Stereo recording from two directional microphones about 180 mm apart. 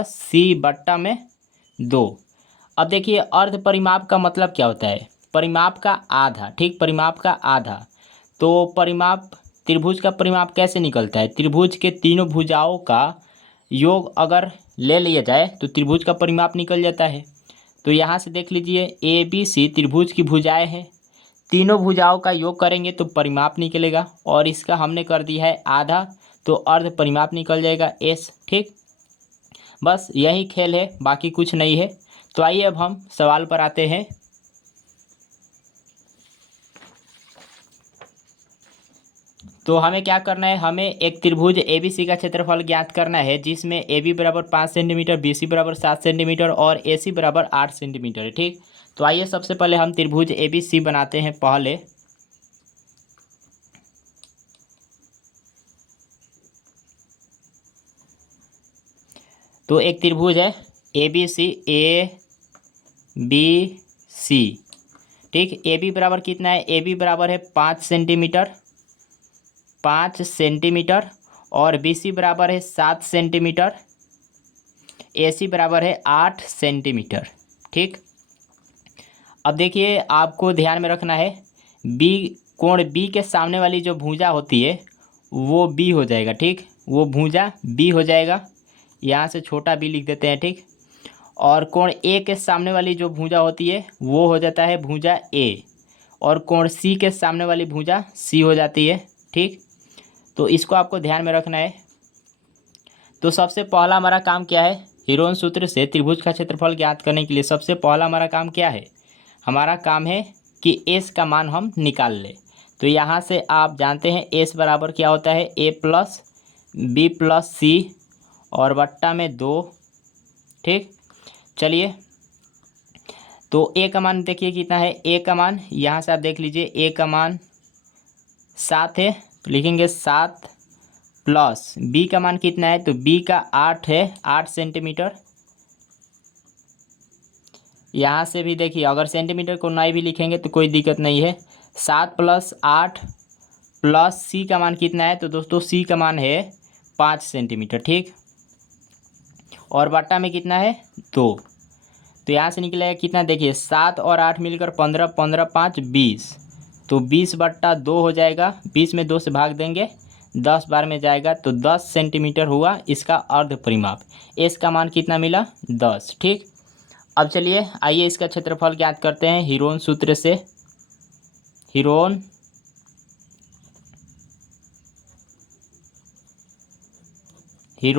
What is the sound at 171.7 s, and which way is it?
Speech, 35° left (ahead or behind).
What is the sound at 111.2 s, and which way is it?
Speech, 40° left (ahead or behind).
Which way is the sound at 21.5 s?
15° left (ahead or behind).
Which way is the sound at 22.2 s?
20° left (ahead or behind).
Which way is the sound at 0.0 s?
40° left (ahead or behind).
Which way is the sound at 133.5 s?
35° left (ahead or behind).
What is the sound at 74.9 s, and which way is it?
Speech, 45° left (ahead or behind).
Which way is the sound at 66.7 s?
40° left (ahead or behind).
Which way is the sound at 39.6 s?
35° left (ahead or behind).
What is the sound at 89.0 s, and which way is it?
Speech, 40° left (ahead or behind).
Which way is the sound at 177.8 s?
35° left (ahead or behind).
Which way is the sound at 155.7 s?
35° left (ahead or behind).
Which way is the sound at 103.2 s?
45° left (ahead or behind).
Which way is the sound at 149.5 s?
40° left (ahead or behind).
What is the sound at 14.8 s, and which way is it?
Speech, 20° left (ahead or behind).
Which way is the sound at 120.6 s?
35° left (ahead or behind).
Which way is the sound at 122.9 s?
35° left (ahead or behind).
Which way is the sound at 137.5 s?
30° left (ahead or behind).